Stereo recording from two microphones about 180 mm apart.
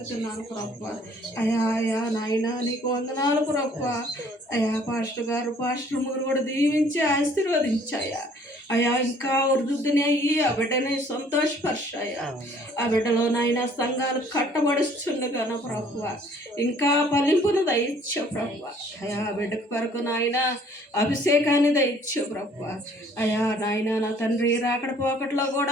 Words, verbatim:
స్తున్నాను ప్రభువా. అయా అయా నాయన నీకు వందనాలు ప్రభువా. అయా పాస్టర్ గారు పాస్టర్ ముగ్గురు కూడా దీవించి ఆశీర్వదించాయా. అయా ఇంకా వృద్ధిని అయ్యి ఆ బిడ్డని సంతోషపరిచాయా. ఆ బిడ్డలో నాయన సంఘాలు కట్టబడుచుండగాను ప్రభువా. ఇంకా ఫలింపును దయచ్చు ప్రభువా. అయా బిడ్డకు వరకు నాయన అభిషేకాన్ని దయచ్చు ప్రభువా. అయా నాయన నా తండ్రి రాకడ పోకట్లో కూడా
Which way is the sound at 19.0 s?
15° left (ahead or behind).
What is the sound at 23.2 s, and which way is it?
Speech, 10° left (ahead or behind).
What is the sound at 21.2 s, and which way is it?
Speech, 15° left (ahead or behind).